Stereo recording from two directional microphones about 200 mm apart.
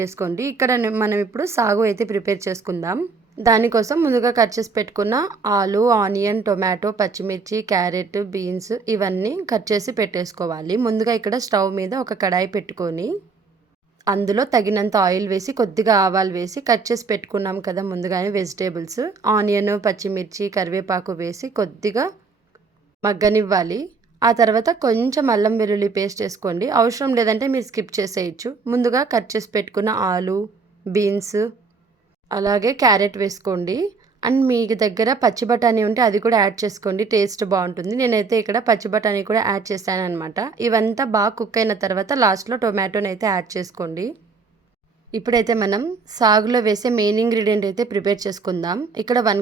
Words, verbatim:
చేసుకోండి. ఇక్కడ మనం ఇప్పుడు సాగు అయితే ప్రిపేర్ చేసుకుందాం. దానికోసం ముందుగా కట్ చేసి పెట్టుకున్న ఆలు, ఆనియన్, టొమాటో, పచ్చిమిర్చి, క్యారెట్, బీన్స్ ఇవన్నీ కట్ చేసి పెట్టేసుకోవాలి. ముందుగా ఇక్కడ స్టవ్ మీద ఒక కడాయి పెట్టుకొని అందులో తగినంత ఆయిల్ వేసి కొద్దిగా ఆవాలు వేసి కట్ చేసి పెట్టుకున్నాం కదా ముందుగానే వెజిటేబుల్స్, ఆనియన్, పచ్చిమిర్చి, కరివేపాకు వేసి కొద్దిగా మగ్గనివ్వాలి. ఆ తర్వాత కొంచెం అల్లం వెల్లుల్లి పేస్ట్ వేసుకోండి. అవసరం లేదంటే మీరు స్కిప్ చేసేయచ్చు. ముందుగా కట్ చేసి పెట్టుకున్న ఆలు, బీన్స్ అలాగే క్యారెట్ వేసుకోండి. అండ్ మీ దగ్గర పచ్చి బఠానీ ఉంటే అది కూడా యాడ్ చేసుకోండి, టేస్ట్ బాగుంటుంది. నేనైతే ఇక్కడ పచ్చి బఠానీ కూడా యాడ్ చేశాను అనమాట. ఇవంతా బాగా కుక్ అయిన తర్వాత లాస్ట్లో టొమాటోని అయితే యాడ్ చేసుకోండి. ఇప్పుడైతే మనం సాగులో వేసే మెయిన్ ఇంగ్రీడియంట్ అయితే ప్రిపేర్ చేసుకుందాం. ఇక్కడ వన్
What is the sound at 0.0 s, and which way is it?
A woman's voice, 15° right (ahead or behind).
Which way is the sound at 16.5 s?
15° right (ahead or behind).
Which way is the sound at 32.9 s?
15° right (ahead or behind).